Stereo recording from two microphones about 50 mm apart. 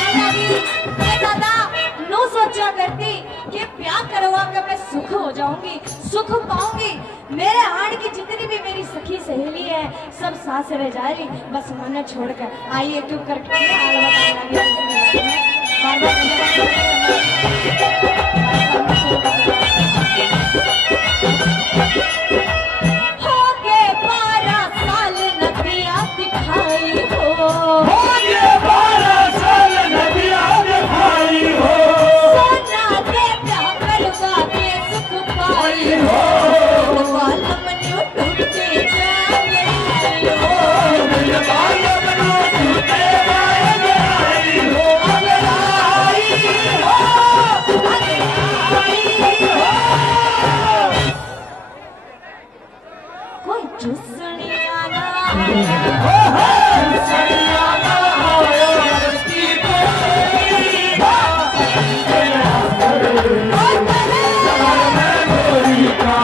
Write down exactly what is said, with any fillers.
मैं ज्यादा नो सोचा करती कि प्यार करवा कर मैं सुख हो जाऊंगी, सुख पाऊंगी। मेरे हाड़ की जितनी भी मेरी सखी सहेली है सब सास रह जाएगी, बस मन छोड़कर आइए क्यों करके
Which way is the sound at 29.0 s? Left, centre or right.
Left.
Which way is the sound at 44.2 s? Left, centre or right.
Left.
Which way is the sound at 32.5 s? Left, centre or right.
Left.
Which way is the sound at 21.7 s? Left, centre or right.
Left.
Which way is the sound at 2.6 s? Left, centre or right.
Left.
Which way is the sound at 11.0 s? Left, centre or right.
Left.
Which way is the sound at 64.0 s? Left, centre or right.
Left.